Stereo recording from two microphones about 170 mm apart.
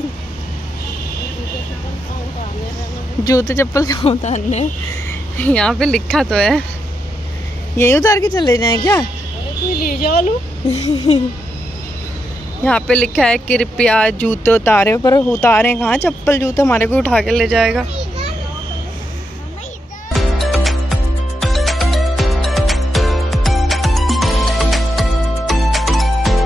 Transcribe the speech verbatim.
जूते चप्पल कहाँ उतारने? यहाँ पे लिखा तो है, यही उतार के चले जाए क्या? अरे ले जाओ लो। यहाँ पे लिखा है कृपया जूते उतारे, पर उतारे कहाँ चप्पल जूते, हमारे को उठा के ले जाएगा।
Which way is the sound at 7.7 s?
15° left (ahead or behind).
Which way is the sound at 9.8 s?
60° left (ahead or behind).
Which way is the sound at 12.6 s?
5° left (ahead or behind).